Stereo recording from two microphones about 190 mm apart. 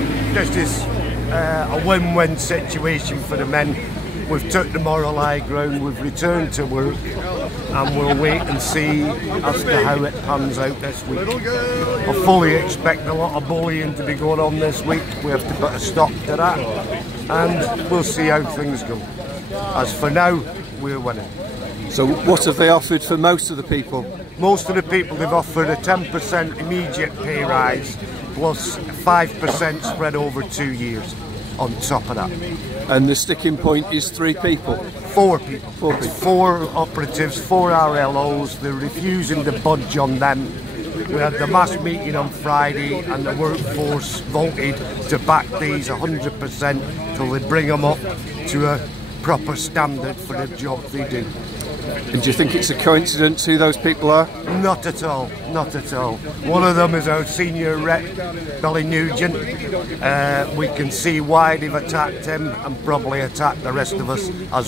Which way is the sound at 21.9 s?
20° right (ahead or behind).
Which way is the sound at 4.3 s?
Centre (ahead or behind).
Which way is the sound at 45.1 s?
Centre (ahead or behind).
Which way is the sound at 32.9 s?
20° right (ahead or behind).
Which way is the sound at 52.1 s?
20° right (ahead or behind).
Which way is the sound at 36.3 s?
5° right (ahead or behind).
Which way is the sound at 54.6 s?
Centre (ahead or behind).